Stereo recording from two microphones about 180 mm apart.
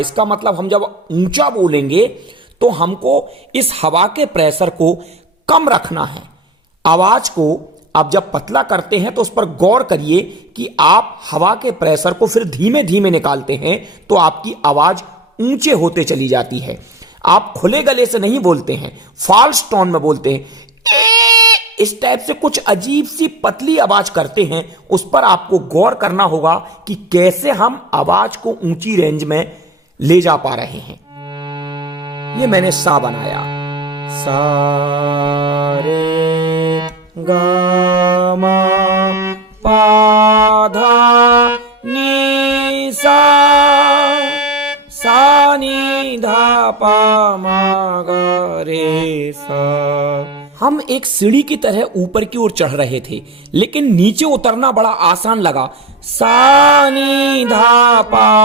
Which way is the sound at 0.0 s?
30° right (ahead or behind).